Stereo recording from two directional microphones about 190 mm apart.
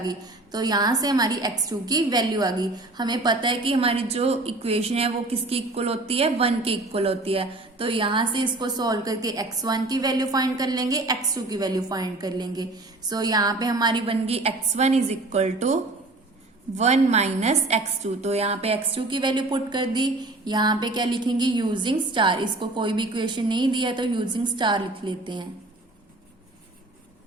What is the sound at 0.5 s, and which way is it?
A woman's voice, 20° right (ahead or behind).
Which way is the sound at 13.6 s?
20° right (ahead or behind).